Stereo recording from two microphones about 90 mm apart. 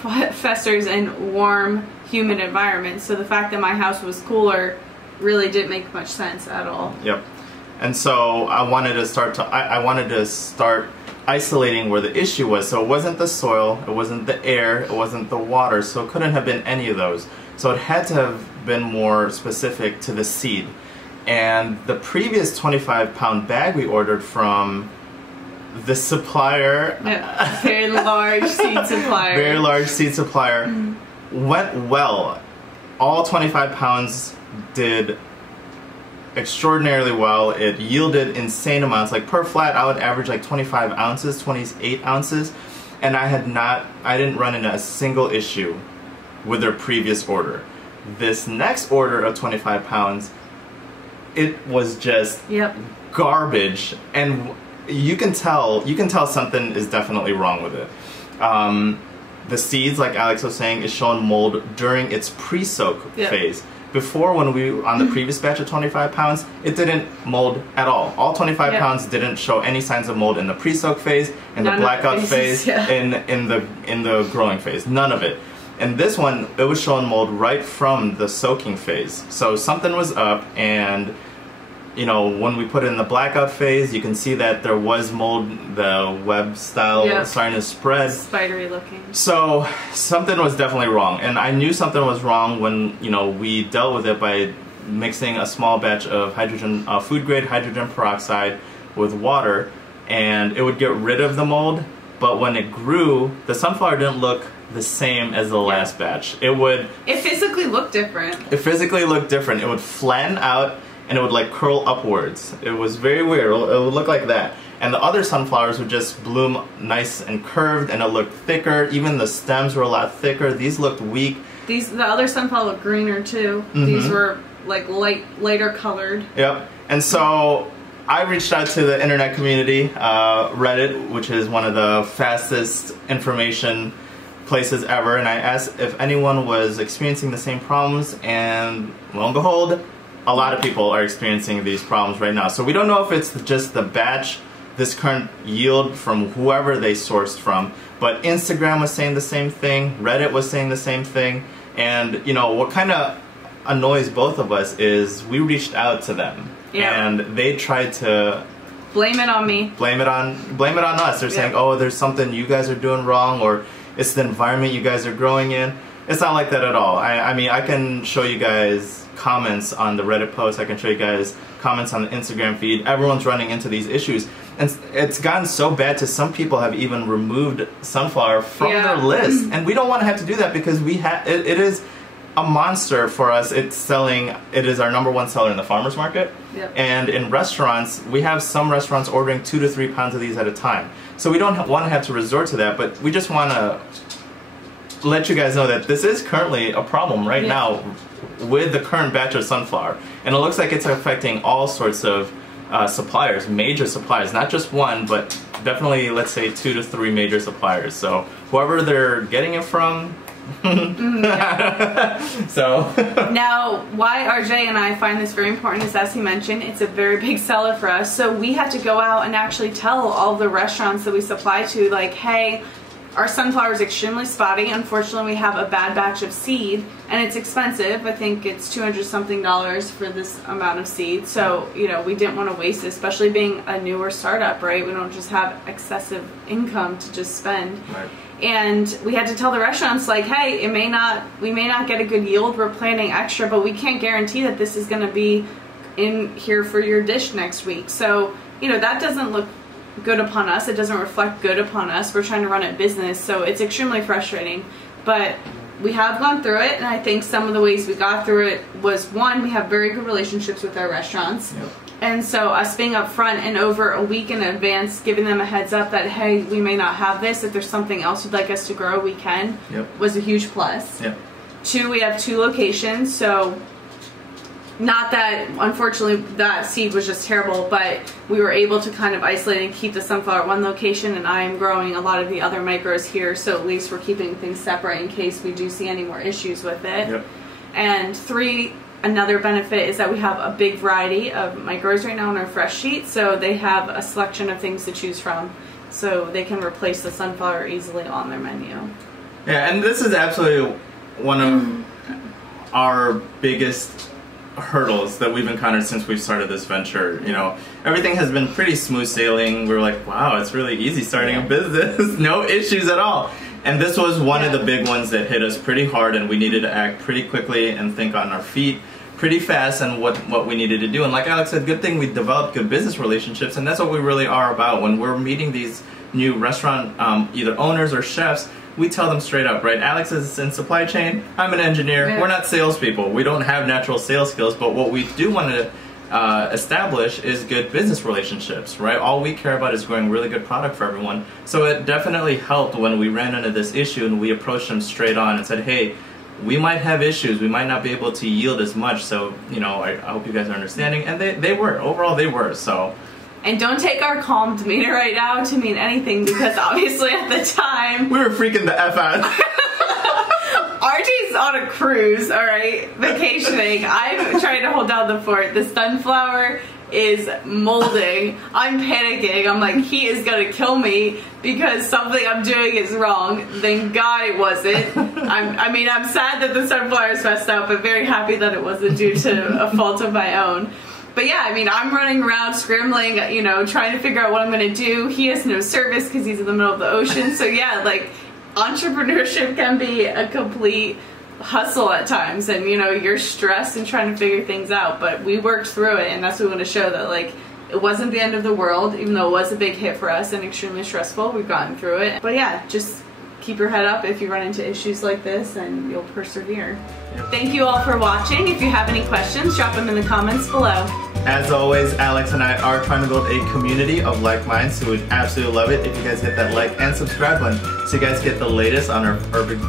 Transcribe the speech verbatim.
festers in warm, humid environments. So the fact that my house was cooler really didn't make much sense at all. Yep. And so I wanted to start to I, I wanted to start isolating where the issue was. So it wasn't the soil, it wasn't the air, it wasn't the water, so it couldn't have been any of those. So it had to have been more specific to the seed. And the previous twenty-five pound bag we ordered from the supplier, a very large seed supplier, very large seed supplier, mm-hmm. went well. All twenty-five pounds did extraordinarily well. It yielded insane amounts. Like per flat, I would average like twenty-five ounces, twenty-eight ounces, and I had not, I didn't run into a single issue with their previous order. This next order of twenty-five pounds, it was just yep. garbage, and you can tell, you can tell something is definitely wrong with it. Um, the seeds, like Alex was saying, is showing mold during its pre-soak yep. phase. Before, when we on the previous batch of twenty-five pounds, it didn't mold at all. All twenty-five yep. pounds didn't show any signs of mold in the pre-soak phase, in None the blackout the phase, yeah. in in the in the growing phase. None of it. And this one, it was showing mold right from the soaking phase. So something was up, and you know, when we put it in the blackout phase, you can see that there was mold, the web style yep. starting to spread. Spidery looking. So something was definitely wrong, and I knew something was wrong when, you know, we dealt with it by mixing a small batch of hydrogen, uh, food grade hydrogen peroxide with water, and it would get rid of the mold. But when it grew, the sunflower didn't look the same as the yeah. last batch. It would. It physically looked different. It physically looked different. It would flatten out, and it would like curl upwards. It was very weird. It would look like that. And the other sunflowers would just bloom nice and curved, and it looked thicker. Even the stems were a lot thicker. These looked weak. These the other sunflower looked greener too. Mm-hmm. These were like light, lighter colored. Yep. And so I reached out to the internet community, uh, Reddit, which is one of the fastest information places ever, and I asked if anyone was experiencing the same problems, and lo and behold, a lot of people are experiencing these problems right now. So we don't know if it's just the batch, this current yield from whoever they sourced from, but Instagram was saying the same thing, Reddit was saying the same thing, and you know, what kind of annoys both of us is we reached out to them, yeah. and they tried to blame it on me. Blame it on, blame it on us. They're yeah. saying, oh, there's something you guys are doing wrong, or it's the environment you guys are growing in. It's not like that at all. I, I mean, I can show you guys comments on the Reddit post, I can show you guys comments on the Instagram feed. Everyone's running into these issues, and it's gotten so bad to some people have even removed sunflower from yeah. their list, and we don't want to have to do that because we have it, it is a monster for us. It's selling, it is our number one seller in the farmers market, yep. and in restaurants we have some restaurants ordering two to three pounds of these at a time, so we don't want to have to resort to that, but we just want to let you guys know that this is currently a problem right yeah. now with the current batch of sunflower, and it looks like it's affecting all sorts of uh, suppliers, major suppliers, not just one, but definitely, let's say, two to three major suppliers. So whoever they're getting it from. mm, yeah. So now, why R J and I find this very important is, as he mentioned, it's a very big seller for us. So we had to go out and actually tell all the restaurants that we supply to, like, hey, our sunflower is extremely spotty. Unfortunately, we have a bad batch of seed, and it's expensive. I think it's It's two hundred something dollars for this amount of seed. So, you know, we didn't want to waste it, especially being a newer startup, right? We don't just have excessive income to just spend. Right. And we had to tell the restaurants, like, hey, it may not, we may not get a good yield. We're planning extra, but we can't guarantee that this is going to be in here for your dish next week. So, you know, that doesn't look good upon us. It doesn't reflect good upon us. We're trying to run a business, so it's extremely frustrating. But we have gone through it, and I think some of the ways we got through it was, one, we have very good relationships with our restaurants. Yep. And so us being up front and over a week in advance, giving them a heads up that, hey, we may not have this. If there's something else you'd like us to grow, we can, yep. was a huge plus. Yep. Two, we have two locations. So not that, unfortunately, that seed was just terrible, but we were able to kind of isolate and keep the sunflower at one location, and I am growing a lot of the other micros here, so at least we're keeping things separate in case we do see any more issues with it. Yep. And three, another benefit is that we have a big variety of micros right now on our fresh sheet, so they have a selection of things to choose from, so they can replace the sunflower easily on their menu. Yeah, and this is absolutely one of our biggest hurdles that we've encountered since we've started this venture. You know, everything has been pretty smooth sailing. We're like, wow, it's really easy starting a business. No issues at all. And this was one yeah. of the big ones that hit us pretty hard, and we needed to act pretty quickly and think on our feet pretty fast on what, what we needed to do. And like Alex said, good thing we developed good business relationships, and that's what we really are about. When we're meeting these new restaurant um, either owners or chefs, we tell them straight up, right? Alex is in supply chain, I'm an engineer, yeah. we're not salespeople. We don't have natural sales skills, but what we do want to uh, establish is good business relationships, right? All we care about is growing really good product for everyone. So it definitely helped when we ran into this issue and we approached them straight on and said, hey, we might have issues, we might not be able to yield as much, so, you know, I, I hope you guys are understanding. And they, they were, overall they were, so. And don't take our calm demeanor right now to mean anything, because obviously at the time we were freaking the F out. Archie's on a cruise, alright, vacationing. I'm trying to hold down the fort. The sunflower is molding. I'm panicking. I'm like, he is gonna kill me because something I'm doing is wrong. Thank God it wasn't. I'm, I mean, I'm sad that the sunflower is messed up, but very happy that it wasn't due to a fault of my own. But yeah, I mean, I'm running around scrambling, you know, trying to figure out what I'm going to do. He has no service because he's in the middle of the ocean. So yeah, like, entrepreneurship can be a complete hustle at times. And, you know, you're stressed and trying to figure things out. But we worked through it, and that's what we want to show, that, like, it wasn't the end of the world, even though it was a big hit for us and extremely stressful. We've gotten through it. But yeah, just keep your head up if you run into issues like this, and you'll persevere. Thank you all for watching. If you have any questions, drop them in the comments below. As always, Alex and I are trying to build a community of like minds, so we'd absolutely love it if you guys hit that like and subscribe button so you guys get the latest on our urban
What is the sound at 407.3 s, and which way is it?
A woman's voice, 10° right (ahead or behind).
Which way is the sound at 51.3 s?
5° left (ahead or behind).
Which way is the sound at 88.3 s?
10° right (ahead or behind).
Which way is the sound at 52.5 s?
10° right (ahead or behind).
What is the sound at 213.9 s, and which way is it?
A woman's voice, 15° right (ahead or behind).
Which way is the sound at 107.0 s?
10° right (ahead or behind).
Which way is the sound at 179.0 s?
5° left (ahead or behind).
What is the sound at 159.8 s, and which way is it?
Speech, 5° left (ahead or behind).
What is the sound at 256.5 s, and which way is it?
A woman's voice, 10° right (ahead or behind).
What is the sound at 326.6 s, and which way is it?
Speech, centre (ahead or behind).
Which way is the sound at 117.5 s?
5° left (ahead or behind).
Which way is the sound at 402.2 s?
15° right (ahead or behind).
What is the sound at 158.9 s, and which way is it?
Speech, 10° right (ahead or behind).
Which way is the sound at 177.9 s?
10° right (ahead or behind).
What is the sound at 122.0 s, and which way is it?
Speech, 15° right (ahead or behind).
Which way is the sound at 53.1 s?
5° left (ahead or behind).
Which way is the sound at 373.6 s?
10° right (ahead or behind).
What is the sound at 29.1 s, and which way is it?
Speech, 10° right (ahead or behind).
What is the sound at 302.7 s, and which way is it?
Speech, 5° left (ahead or behind).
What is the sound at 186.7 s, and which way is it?
Speech, 5° left (ahead or behind).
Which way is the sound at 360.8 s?
15° right (ahead or behind).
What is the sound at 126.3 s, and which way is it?
A man's voice, 5° left (ahead or behind).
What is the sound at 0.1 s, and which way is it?
A woman's voice, 10° right (ahead or behind).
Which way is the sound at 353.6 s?
15° right (ahead or behind).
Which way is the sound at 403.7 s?
15° right (ahead or behind).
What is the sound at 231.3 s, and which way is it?
A woman's voice, 15° right (ahead or behind).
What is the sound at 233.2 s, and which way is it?
A woman's voice, 10° right (ahead or behind).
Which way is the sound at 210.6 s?
5° left (ahead or behind).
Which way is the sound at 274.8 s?
10° right (ahead or behind).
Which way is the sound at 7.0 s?
5° left (ahead or behind).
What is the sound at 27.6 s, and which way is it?
Speech, 15° right (ahead or behind).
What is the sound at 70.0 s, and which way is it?
Speech, 5° left (ahead or behind).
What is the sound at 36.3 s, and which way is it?
Speech, 5° left (ahead or behind).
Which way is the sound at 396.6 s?
10° right (ahead or behind).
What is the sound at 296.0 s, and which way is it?
Speech, 15° right (ahead or behind).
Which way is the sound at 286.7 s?
10° right (ahead or behind).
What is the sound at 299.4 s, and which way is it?
Speech, centre (ahead or behind).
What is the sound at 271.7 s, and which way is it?
A woman's voice, 15° right (ahead or behind).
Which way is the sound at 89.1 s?
5° left (ahead or behind).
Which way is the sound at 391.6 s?
15° right (ahead or behind).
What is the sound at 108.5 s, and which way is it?
Speech, 5° left (ahead or behind).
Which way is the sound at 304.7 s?
Centre (ahead or behind).